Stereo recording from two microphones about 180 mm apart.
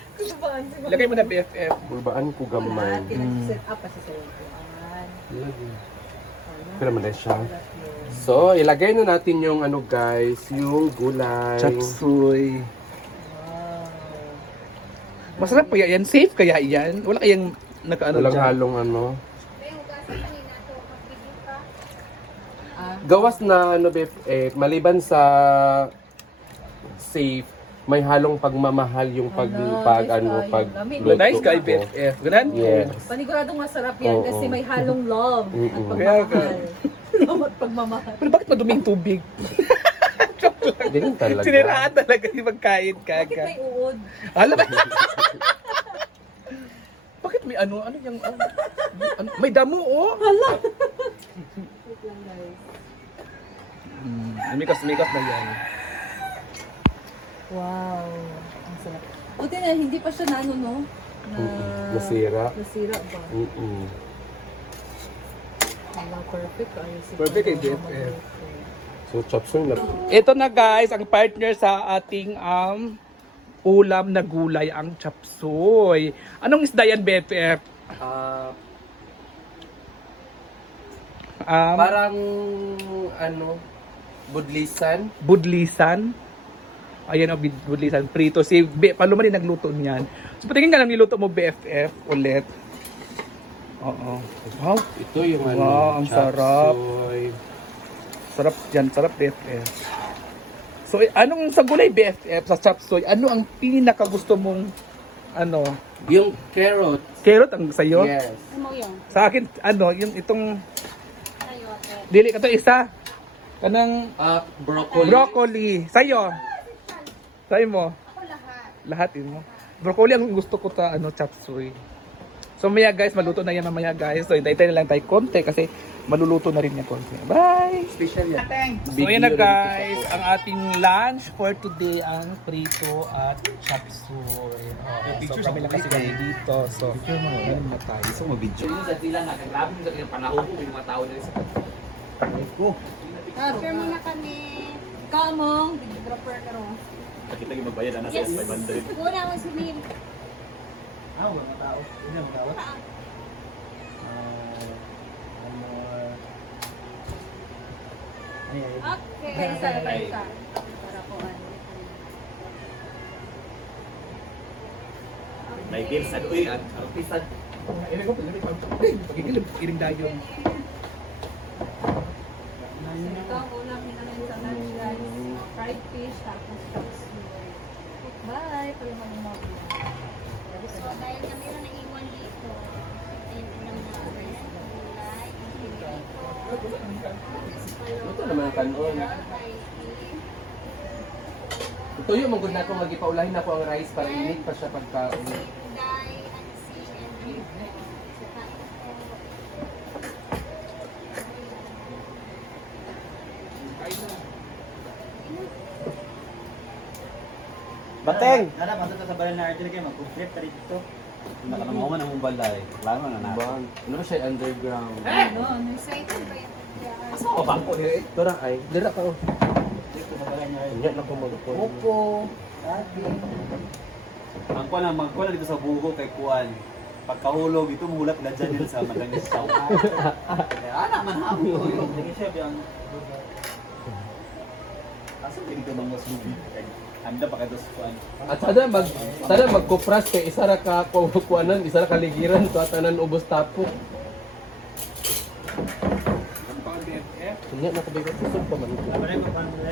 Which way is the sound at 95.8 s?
10° right (ahead or behind).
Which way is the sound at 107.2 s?
10° right (ahead or behind).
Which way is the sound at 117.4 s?
10° right (ahead or behind).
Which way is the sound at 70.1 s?
Centre (ahead or behind).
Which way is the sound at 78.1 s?
55° right (ahead or behind).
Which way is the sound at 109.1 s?
10° right (ahead or behind).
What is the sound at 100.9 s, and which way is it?
Speech, 10° right (ahead or behind).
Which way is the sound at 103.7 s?
10° right (ahead or behind).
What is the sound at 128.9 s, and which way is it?
Speech, 10° right (ahead or behind).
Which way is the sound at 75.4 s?
30° right (ahead or behind).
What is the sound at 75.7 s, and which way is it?
Speech, 5° right (ahead or behind).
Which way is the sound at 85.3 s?
10° right (ahead or behind).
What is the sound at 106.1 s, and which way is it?
Speech, 45° right (ahead or behind).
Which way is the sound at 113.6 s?
25° right (ahead or behind).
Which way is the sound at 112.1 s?
Centre (ahead or behind).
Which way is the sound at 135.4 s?
85° right.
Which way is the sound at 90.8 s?
10° right (ahead or behind).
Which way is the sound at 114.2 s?
40° right (ahead or behind).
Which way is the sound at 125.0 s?
50° right (ahead or behind).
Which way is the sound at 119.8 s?
15° right (ahead or behind).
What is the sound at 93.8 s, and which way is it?
Speech, 10° right (ahead or behind).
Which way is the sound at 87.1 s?
10° right (ahead or behind).